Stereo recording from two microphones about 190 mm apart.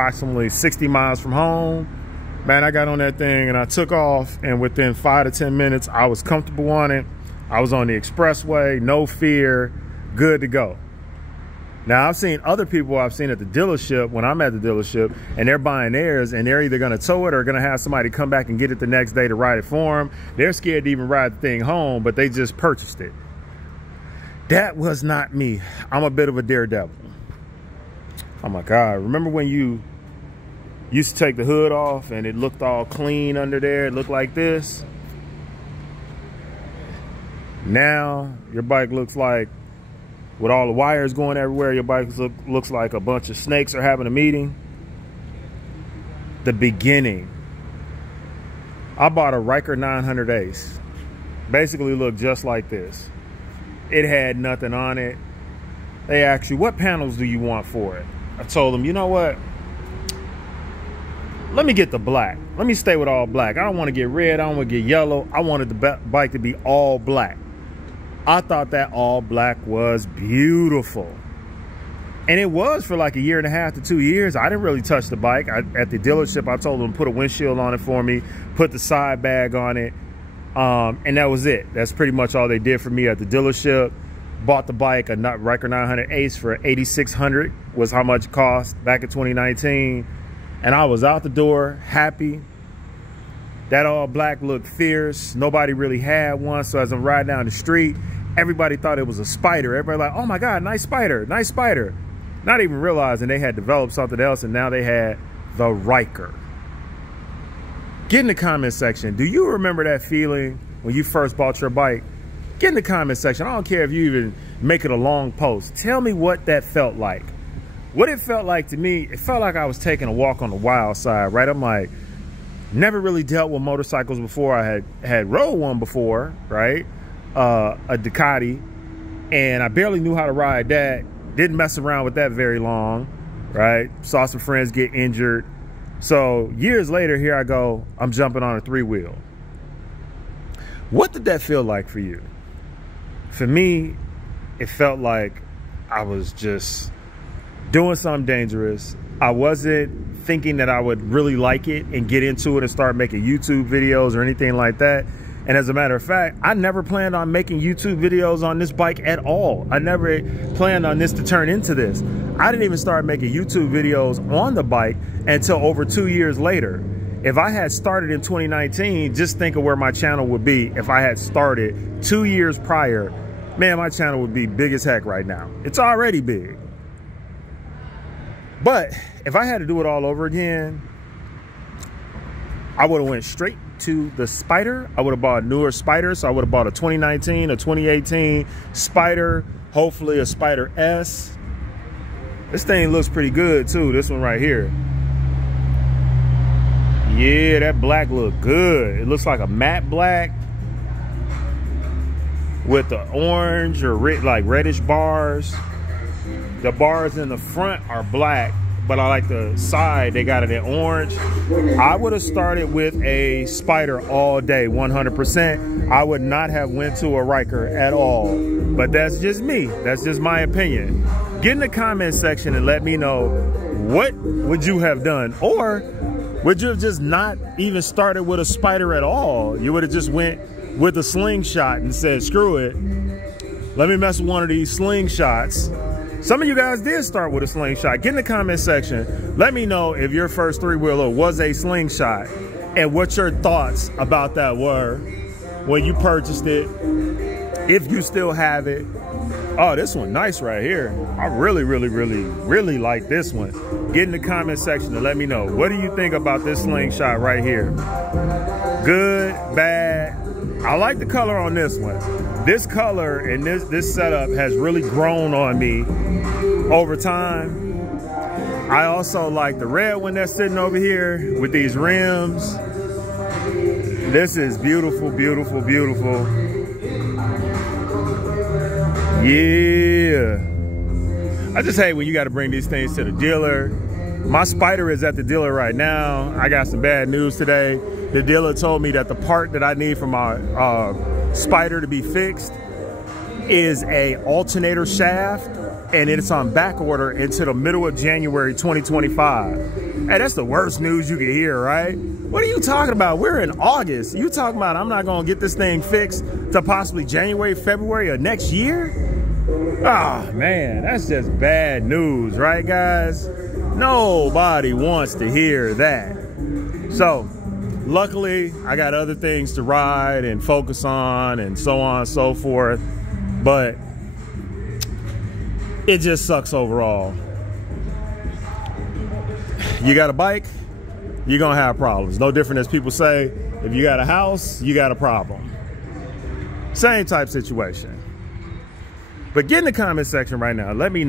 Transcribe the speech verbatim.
approximately sixty miles from home. Man, I got on that thing and I took off, and within five to ten minutes, I was comfortable on it. I was on the expressway, no fear, good to go. Now, I've seen other people I've seen at the dealership when I'm at the dealership, and they're buying theirs, and they're either going to tow it or going to have somebody come back and get it the next day to ride it for them. They're scared to even ride the thing home, but they just purchased it. That was not me. I'm a bit of a daredevil. Oh my God, remember when you used to take the hood off and it looked all clean under there? It looked like this. Now your bike looks like, with all the wires going everywhere, your bike look, looks like a bunch of snakes are having a meeting. The beginning. I bought a Ryker nine hundred Ace. Basically looked just like this. It had nothing on it. They asked you, what panels do you want for it? I told them, you know what? Let me get the black. Let me stay with all black. I don't want to get red. I don't want to get yellow. I wanted the bike to be all black. I thought that all black was beautiful. And it was for like a year and a half to two years. I didn't really touch the bike. I, at the dealership, I told them to put a windshield on it for me, put the side bag on it. Um, and that was it. That's pretty much all they did for me at the dealership. Bought the bike, a Ryker nine hundred Ace for eighty-six hundred dollars was how much it cost back in twenty nineteen. And I was out the door, happy. That all black looked fierce. Nobody really had one. So as I'm riding down the street, everybody thought it was a Spider. Everybody like, oh my God, nice Spider, nice Spider. Not even realizing they had developed something else, and now they had the Ryker. Get in the comment section. Do you remember that feeling when you first bought your bike? Get in the comment section. I don't care if you even make it a long post. Tell me what that felt like. What it felt like to me, it felt like I was taking a walk on the wild side, right? I'm like, never really dealt with motorcycles before. I had, had rode one before, right? Uh, a Ducati, and I barely knew how to ride that. Didn't mess around with that very long, right? Saw some friends get injured. So years later, here I go, I'm jumping on a three-wheel. What did that feel like for you? For me, it felt like I was just doing something dangerous. I wasn't thinking that I would really like it and get into it and start making YouTube videos or anything like that. And as a matter of fact, I never planned on making YouTube videos on this bike at all. I never planned on this to turn into this. I didn't even start making YouTube videos on the bike until over two years later. If I had started in twenty nineteen, just think of where my channel would be if I had started two years prior. Man, my channel would be big as heck right now. It's already big. But if I had to do it all over again, I would have went straight to the Spider. I would have bought a newer Spider. So I would have bought a twenty nineteen, a twenty eighteen Spider, hopefully a Spider S. This thing looks pretty good too. This one right here. Yeah, that black look good. It looks like a matte black with the orange or red, like reddish bars. The bars in the front are black, but I like the side, they got it in orange. I would have started with a Spider all day, one hundred percent. I would not have went to a Ryker at all. But that's just me. That's just my opinion. Get in the comment section and let me know, what would you have done? Or would you have just not even started with a Spider at all? You would have just went with a Slingshot and said, screw it. Let me mess with one of these Slingshots. Some of you guys did start with a Slingshot. Get in the comment section. Let me know if your first three-wheeler was a Slingshot and what your thoughts about that were when you purchased it, if you still have it. Oh, this one nice right here. I really, really, really, really like this one. Get in the comment section and let me know. What do you think about this Slingshot right here? Good, bad? I like the color on this one. This color and this, this setup has really grown on me over time. I also like the red one that's sitting over here with these rims. This is beautiful, beautiful, beautiful. Yeah. I just hate when you got to bring these things to the dealer. My Spider is at the dealer right now. I got some bad news today. The dealer told me that the part that I need for my uh, Spider to be fixed is a alternator shaft, and it's on back order until the middle of January twenty twenty-five. Hey, that's the worst news you could hear, right? What are you talking about? We're in August. You talking about I'm not gonna get this thing fixed to possibly January, February of next year? Ah, oh, man, that's just bad news, right, guys? Nobody wants to hear that. So, luckily, I got other things to ride and focus on and so on and so forth. But it just sucks overall. You got a bike, you're going to have problems. No different as people say, if you got a house, you got a problem. Same type situation. But get in the comment section right now. Let me know.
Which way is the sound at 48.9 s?
15° left (ahead or behind).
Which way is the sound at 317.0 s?
15° left (ahead or behind).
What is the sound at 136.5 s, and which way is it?
Speech, 10° left (ahead or behind).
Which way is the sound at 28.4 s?
15° left (ahead or behind).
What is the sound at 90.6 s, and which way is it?
Speech, 25° left (ahead or behind).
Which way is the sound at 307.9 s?
10° left (ahead or behind).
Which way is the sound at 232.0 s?
40° left (ahead or behind).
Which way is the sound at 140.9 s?
20° left (ahead or behind).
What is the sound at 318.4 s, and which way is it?
Speech, 25° left (ahead or behind).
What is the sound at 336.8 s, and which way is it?
Speech, 20° left (ahead or behind).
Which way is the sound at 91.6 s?
15° left (ahead or behind).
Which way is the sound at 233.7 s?
30° left (ahead or behind).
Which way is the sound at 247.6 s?
20° left (ahead or behind).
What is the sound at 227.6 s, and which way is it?
A man's voice, 30° left (ahead or behind).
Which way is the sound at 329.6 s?
20° left (ahead or behind).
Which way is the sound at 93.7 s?
5° left (ahead or behind).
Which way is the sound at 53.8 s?
10° left (ahead or behind).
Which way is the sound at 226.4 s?
20° left (ahead or behind).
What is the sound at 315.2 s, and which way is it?
A man's voice, 20° left (ahead or behind).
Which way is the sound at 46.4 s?
15° left (ahead or behind).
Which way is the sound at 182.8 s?
15° left (ahead or behind).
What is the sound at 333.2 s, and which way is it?
A man's voice, 45° left (ahead or behind).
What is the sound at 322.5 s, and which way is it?
Speech, 15° left (ahead or behind).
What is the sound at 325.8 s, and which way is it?
Speech, 30° left (ahead or behind).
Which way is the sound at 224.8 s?
10° left (ahead or behind).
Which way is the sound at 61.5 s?
5° left (ahead or behind).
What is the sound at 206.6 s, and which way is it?
Speech, 10° left (ahead or behind).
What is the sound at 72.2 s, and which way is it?
Speech, 5° left (ahead or behind).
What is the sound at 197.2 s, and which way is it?
Speech, 5° left (ahead or behind).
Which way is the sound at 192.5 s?
15° left (ahead or behind).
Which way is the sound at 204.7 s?
5° left (ahead or behind).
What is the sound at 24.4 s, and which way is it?
Speech, 15° left (ahead or behind).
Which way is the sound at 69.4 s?
10° left (ahead or behind).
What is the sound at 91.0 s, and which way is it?
Speech, 30° left (ahead or behind).